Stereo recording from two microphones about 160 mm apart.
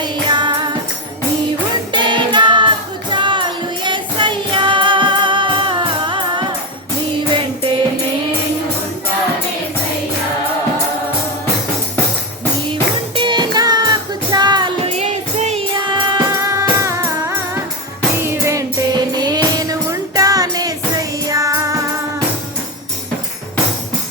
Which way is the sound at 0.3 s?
30° right (ahead or behind).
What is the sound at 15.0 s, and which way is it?
Music, 45° right (ahead or behind).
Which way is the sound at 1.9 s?
30° right (ahead or behind).